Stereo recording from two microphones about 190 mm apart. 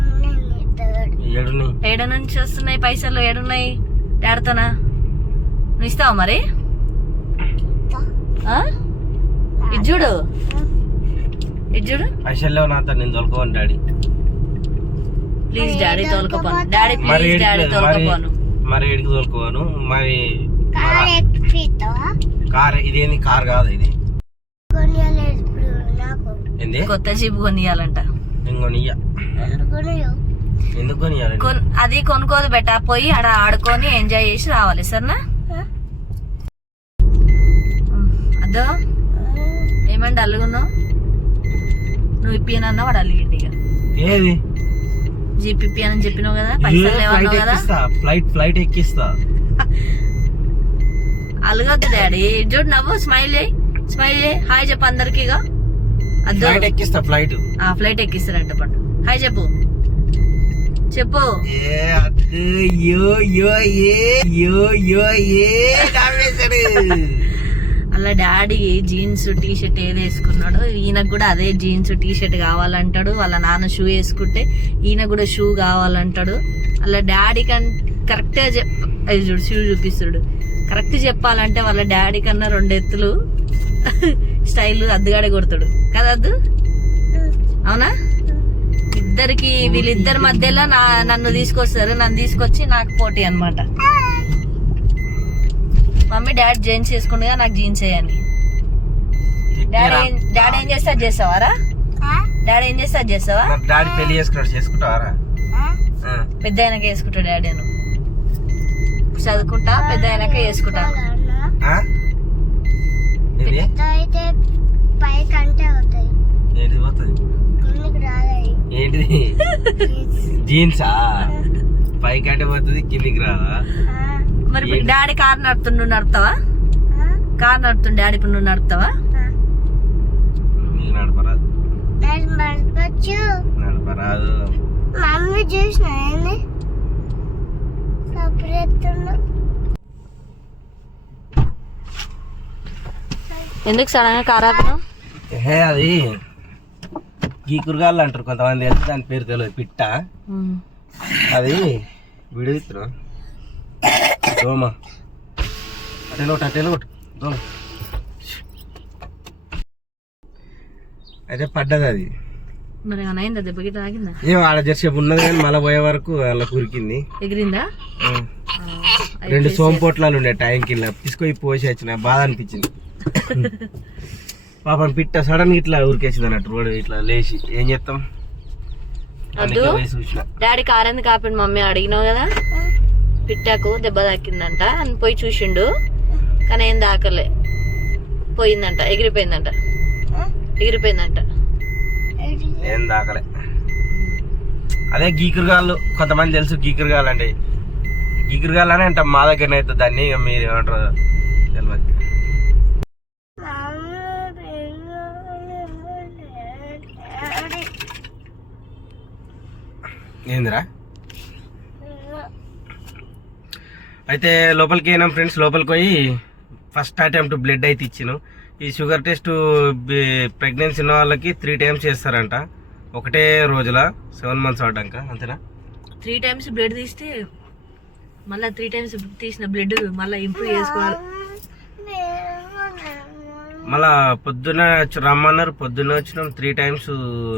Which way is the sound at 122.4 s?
25° left (ahead or behind).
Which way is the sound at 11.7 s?
10° right (ahead or behind).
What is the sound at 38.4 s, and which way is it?
Vehicle, 15° right (ahead or behind).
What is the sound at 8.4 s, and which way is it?
A woman's voice, 15° right (ahead or behind).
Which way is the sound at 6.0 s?
10° right (ahead or behind).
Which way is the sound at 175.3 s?
15° left (ahead or behind).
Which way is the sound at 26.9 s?
10° right (ahead or behind).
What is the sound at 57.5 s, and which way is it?
Speech, 15° right (ahead or behind).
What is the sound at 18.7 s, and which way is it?
Speech, 30° left (ahead or behind).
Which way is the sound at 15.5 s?
15° right (ahead or behind).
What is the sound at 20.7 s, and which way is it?
Speech, centre (ahead or behind).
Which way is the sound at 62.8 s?
25° left (ahead or behind).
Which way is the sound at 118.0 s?
Centre (ahead or behind).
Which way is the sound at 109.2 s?
15° right (ahead or behind).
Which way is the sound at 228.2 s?
25° right (ahead or behind).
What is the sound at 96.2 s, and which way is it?
Speech, 10° right (ahead or behind).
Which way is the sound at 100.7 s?
10° right (ahead or behind).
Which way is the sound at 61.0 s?
15° right (ahead or behind).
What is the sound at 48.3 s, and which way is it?
Speech, 25° left (ahead or behind).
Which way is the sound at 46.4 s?
10° right (ahead or behind).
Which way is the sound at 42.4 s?
Centre (ahead or behind).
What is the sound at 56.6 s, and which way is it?
Speech, 20° left (ahead or behind).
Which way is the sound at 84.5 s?
15° right (ahead or behind).